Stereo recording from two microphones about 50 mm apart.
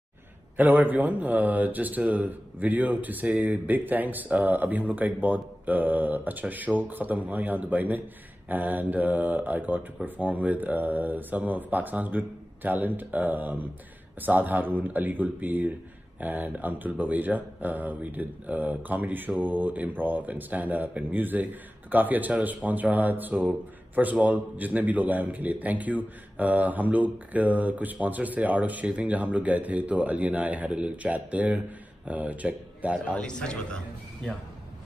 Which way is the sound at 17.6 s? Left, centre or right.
Right.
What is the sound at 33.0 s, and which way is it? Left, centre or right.
A man's voice, left.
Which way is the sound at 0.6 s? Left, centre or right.
Right.